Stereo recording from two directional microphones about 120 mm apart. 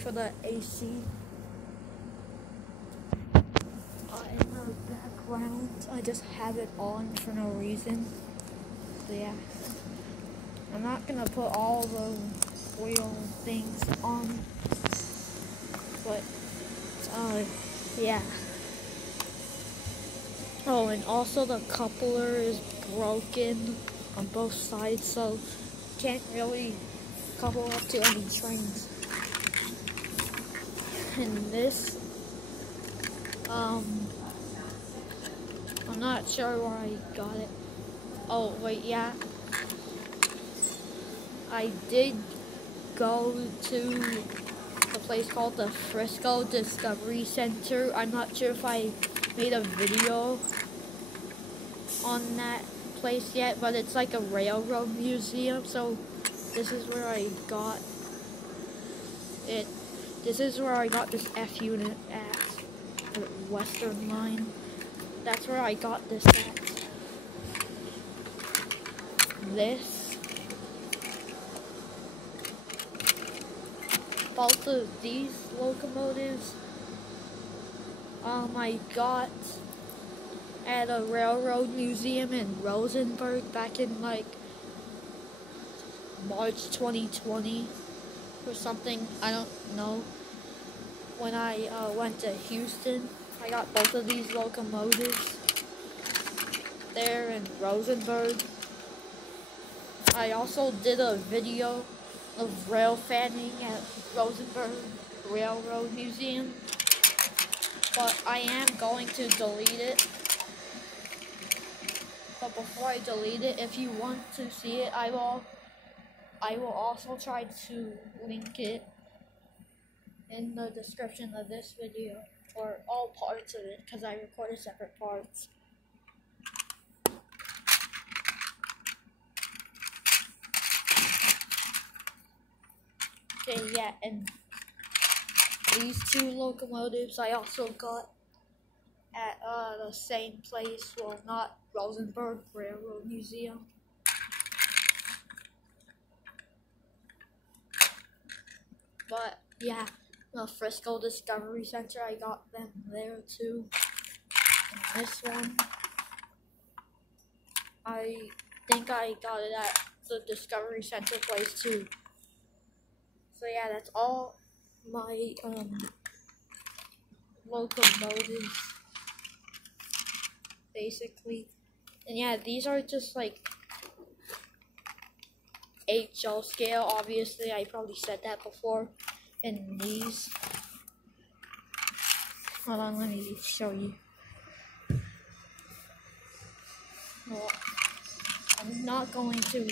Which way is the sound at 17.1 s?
5° left (ahead or behind).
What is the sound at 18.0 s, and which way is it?
Speech, 15° left (ahead or behind).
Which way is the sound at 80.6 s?
10° left (ahead or behind).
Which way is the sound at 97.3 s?
15° right (ahead or behind).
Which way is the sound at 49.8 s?
45° left (ahead or behind).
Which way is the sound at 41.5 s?
5° left (ahead or behind).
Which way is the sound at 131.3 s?
90° left.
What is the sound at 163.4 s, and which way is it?
Speech, centre (ahead or behind).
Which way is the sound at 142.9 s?
5° left (ahead or behind).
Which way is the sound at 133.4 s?
20° left (ahead or behind).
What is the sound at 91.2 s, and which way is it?
Speech, 10° right (ahead or behind).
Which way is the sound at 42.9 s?
15° left (ahead or behind).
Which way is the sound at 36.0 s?
5° left (ahead or behind).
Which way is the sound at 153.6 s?
90° left.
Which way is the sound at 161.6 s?
90° left.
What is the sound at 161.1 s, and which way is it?
Speech, 65° left (ahead or behind).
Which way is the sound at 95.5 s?
40° left (ahead or behind).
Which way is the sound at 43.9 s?
25° left (ahead or behind).